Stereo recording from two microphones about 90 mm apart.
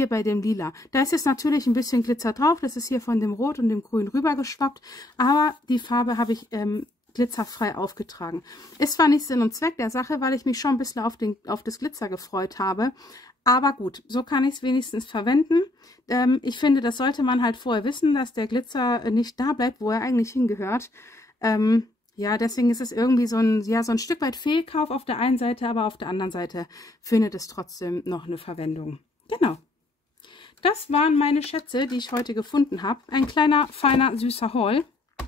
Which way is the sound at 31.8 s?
55° left (ahead or behind).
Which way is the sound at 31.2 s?
90° left.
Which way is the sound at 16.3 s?
60° left (ahead or behind).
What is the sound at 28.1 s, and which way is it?
Speech, 80° left.